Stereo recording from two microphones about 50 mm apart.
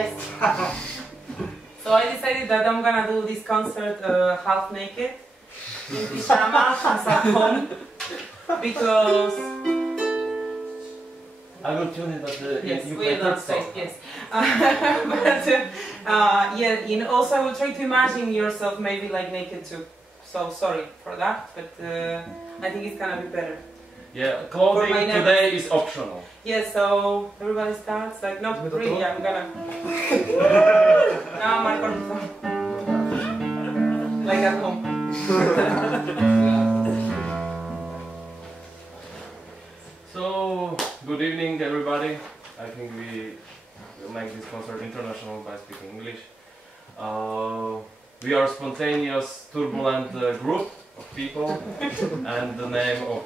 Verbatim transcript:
So I decided that I'm gonna do this concert uh, half naked in pajamas at home because I will tune it, but uh, yes, you we will say yes. Uh, but uh, yeah, and also I will try to imagine yourself maybe like naked too. So sorry for that, but uh, I think it's gonna be better. Yeah, clothing today is optional. Yeah, so everybody starts like, no, really, I'm gonna... No, my like at home. So, good evening everybody. I think we will make this concert international by speaking English. Uh, we are a spontaneous, turbulent uh, group of people, and the name of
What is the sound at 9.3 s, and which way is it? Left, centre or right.
Music, centre.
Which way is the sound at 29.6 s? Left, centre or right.
Left.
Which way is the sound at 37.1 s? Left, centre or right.
Centre.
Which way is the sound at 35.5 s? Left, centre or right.
Left.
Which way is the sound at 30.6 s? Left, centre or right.
Centre.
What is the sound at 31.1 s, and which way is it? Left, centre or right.
A man's voice, centre.